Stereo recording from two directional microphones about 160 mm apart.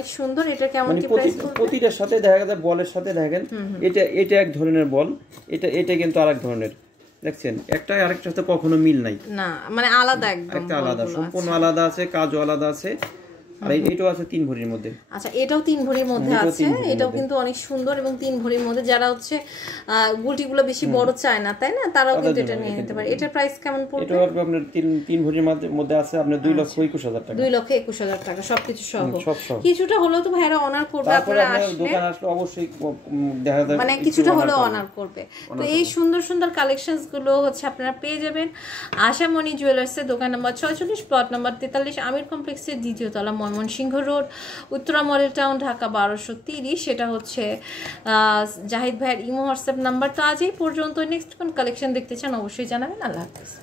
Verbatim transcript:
সুন্দর। এটা কেমন কি প্রাইস পড়বে? প্রতিটার সাথে দেখা যায় বলের সাথে দেখেন এটা এটা এক ধরনের বল, এটা এটা কিন্তু আরেক ধরনের, দেখছেন একটা আরেকটার সাথে কখনো মিল নাই না, মানে আলাদা একদম, একটা আলাদা সম্পূর্ণ আলাদা আছে, কাজও আলাদা আছে। আর এটাও আছে তিন ভরির মধ্যে। আচ্ছা এটাও তিন ভরির মধ্যে আছে, এটাও কিন্তু অনেক সুন্দর এবং তিন ভরির মধ্যে। যারা হচ্ছে গুলটিগুলো বেশি বড় চায় না তাই না, তারাও কিন্তু এটা নিয়ে নিতে পারে। এটার প্রাইস কেমন পড়বে? এটা আপনার তিন তিন ভরির মধ্যে আছে আপনার দুই লক্ষ একুশ হাজার টাকা। দুই লক্ষ একুশ হাজার টাকা সবকিছু সহ। কিছুটা হলেও তো ভাইরা অনার করবে, আপনারা আসলে দোকান আসলে অবশ্যই দেখা যায় মানে কিছুটা হলেও অনার করবে। তো এই সুন্দর সুন্দর কালেকশনস গুলো হচ্ছে আপনারা পেয়ে যাবেন আশামণি জুয়েলার্স এর দোকান নম্বর ছয়চল্লিশ, প্লট নম্বর তেতাল্লিশ, আমির কমপ্লেক্সের দ্বিতীয় তলা, Mymensingh road, Uttara model town, Dhaka বারোশো তিরিশ। সেটা হচ্ছে জাহিদ ভাইয়ের ইমো হোয়াটসঅ্যাপ নাম্বার। তো আজ এই পর্যন্ত। নেক্সট কোন কালেকশন দেখতে চান অবশ্যই জানাবেন। আল্লাহ হাফেজ।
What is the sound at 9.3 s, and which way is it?
Speech, 10° left (ahead or behind).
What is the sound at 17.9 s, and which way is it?
A woman's voice, 25° left (ahead or behind).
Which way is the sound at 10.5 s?
20° right (ahead or behind).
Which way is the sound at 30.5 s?
15° left (ahead or behind).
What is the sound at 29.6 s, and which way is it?
A woman's voice, 35° left (ahead or behind).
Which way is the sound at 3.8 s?
15° right (ahead or behind).